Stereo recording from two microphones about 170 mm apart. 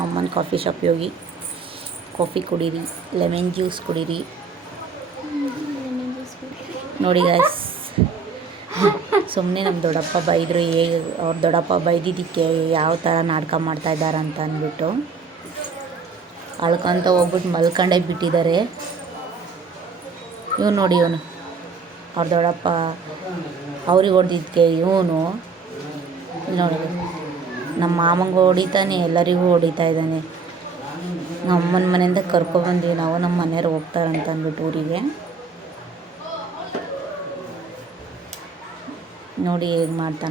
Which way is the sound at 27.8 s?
25° right (ahead or behind).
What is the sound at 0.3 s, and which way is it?
A woman's voice, 35° right (ahead or behind).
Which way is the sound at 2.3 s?
30° right (ahead or behind).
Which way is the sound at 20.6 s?
20° right (ahead or behind).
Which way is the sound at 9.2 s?
30° right (ahead or behind).